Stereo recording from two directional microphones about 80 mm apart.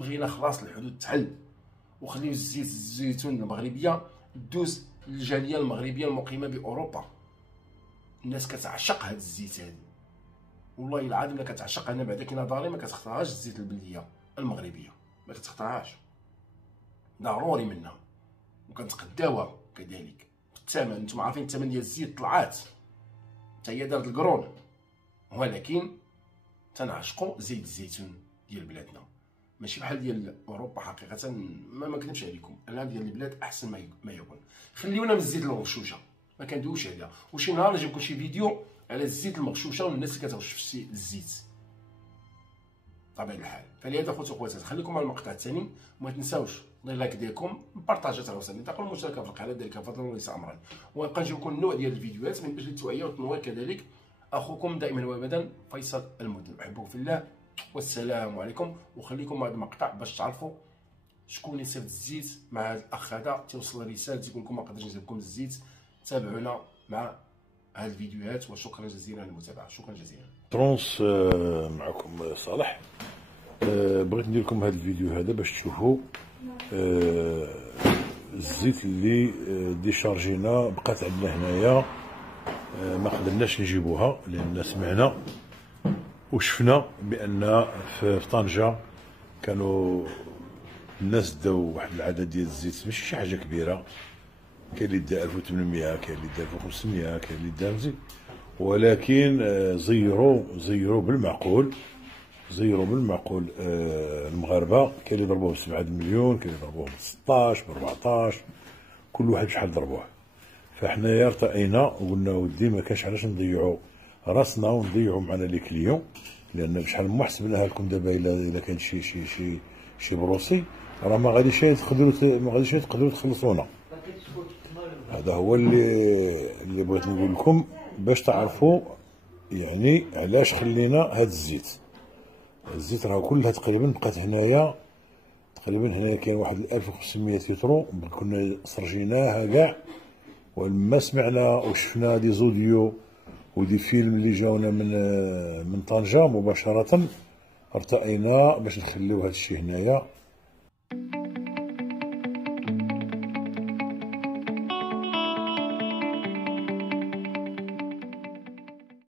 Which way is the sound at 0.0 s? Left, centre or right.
Centre.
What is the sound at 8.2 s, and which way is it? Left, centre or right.
Speech, centre.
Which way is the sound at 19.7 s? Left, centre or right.
Centre.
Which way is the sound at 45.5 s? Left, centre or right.
Left.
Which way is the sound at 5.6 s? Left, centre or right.
Centre.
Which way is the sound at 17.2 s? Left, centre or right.
Left.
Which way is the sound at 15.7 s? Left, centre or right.
Centre.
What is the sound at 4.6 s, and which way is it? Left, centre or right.
Speech, centre.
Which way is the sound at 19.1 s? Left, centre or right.
Centre.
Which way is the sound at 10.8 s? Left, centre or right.
Centre.